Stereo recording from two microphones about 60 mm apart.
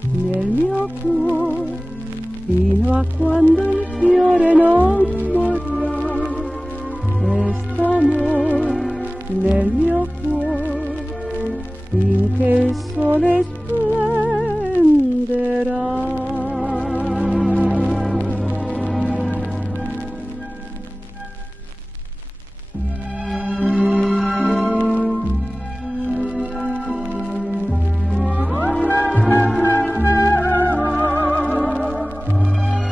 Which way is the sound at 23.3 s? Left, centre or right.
Right.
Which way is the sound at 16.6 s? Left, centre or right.
Centre.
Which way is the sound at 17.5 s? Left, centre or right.
Right.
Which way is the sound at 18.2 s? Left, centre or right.
Centre.